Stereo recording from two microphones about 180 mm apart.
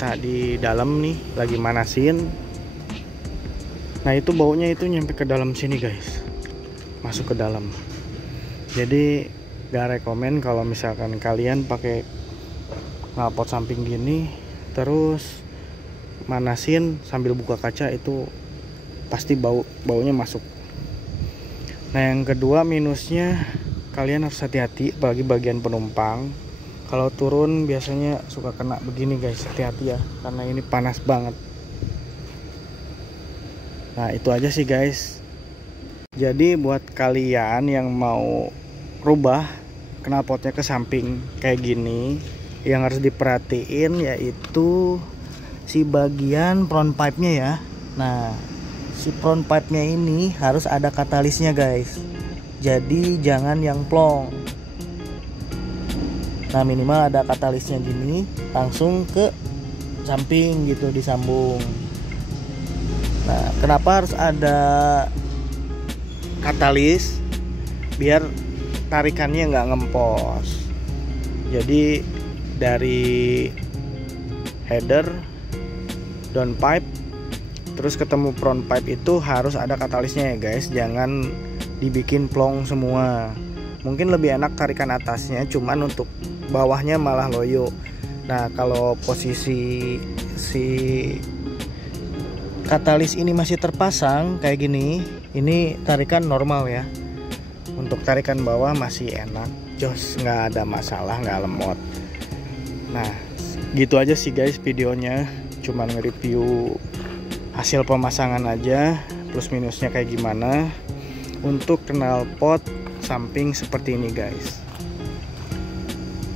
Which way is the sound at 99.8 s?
15° left (ahead or behind).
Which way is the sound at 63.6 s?
20° right (ahead or behind).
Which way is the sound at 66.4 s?
Centre (ahead or behind).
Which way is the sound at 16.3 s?
5° right (ahead or behind).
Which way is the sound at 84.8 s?
Centre (ahead or behind).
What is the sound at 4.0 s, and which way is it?
Speech, 10° left (ahead or behind).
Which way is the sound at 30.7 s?
10° right (ahead or behind).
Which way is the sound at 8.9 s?
Centre (ahead or behind).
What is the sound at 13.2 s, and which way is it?
Speech, 5° right (ahead or behind).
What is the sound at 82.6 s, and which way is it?
Speech, 10° right (ahead or behind).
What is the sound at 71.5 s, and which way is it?
Speech, centre (ahead or behind).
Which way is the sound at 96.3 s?
5° left (ahead or behind).